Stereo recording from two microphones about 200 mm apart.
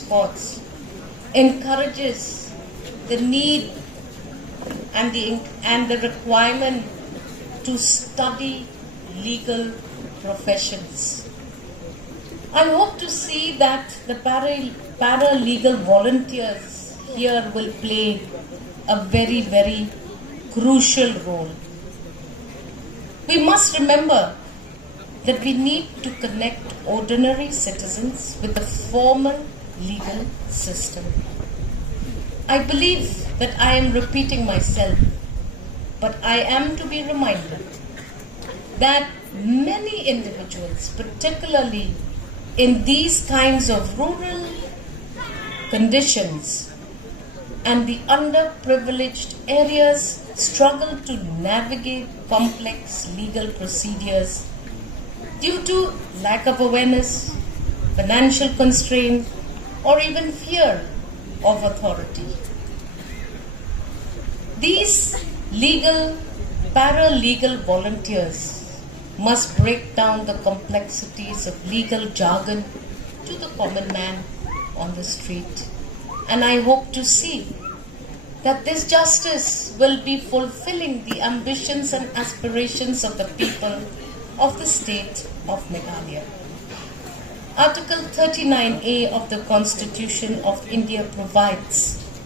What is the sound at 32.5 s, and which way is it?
A woman's voice, 40° right (ahead or behind).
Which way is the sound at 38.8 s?
40° right (ahead or behind).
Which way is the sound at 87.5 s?
40° right (ahead or behind).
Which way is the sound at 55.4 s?
40° right (ahead or behind).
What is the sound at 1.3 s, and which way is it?
A woman's voice, 40° right (ahead or behind).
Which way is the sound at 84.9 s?
40° right (ahead or behind).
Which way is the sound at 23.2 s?
40° right (ahead or behind).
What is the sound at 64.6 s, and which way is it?
A woman's voice, 40° right (ahead or behind).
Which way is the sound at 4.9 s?
40° right (ahead or behind).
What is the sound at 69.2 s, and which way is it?
A woman's voice, 40° right (ahead or behind).